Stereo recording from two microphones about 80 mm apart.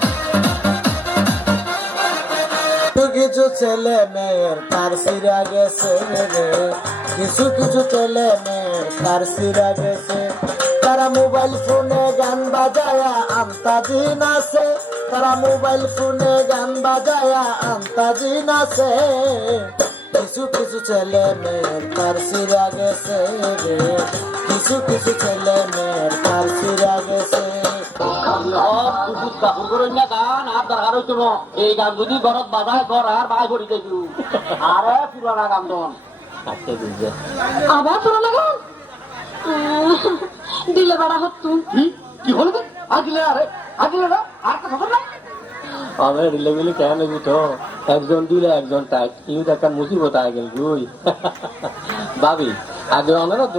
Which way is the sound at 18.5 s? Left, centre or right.
Right.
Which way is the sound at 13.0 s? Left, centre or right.
Centre.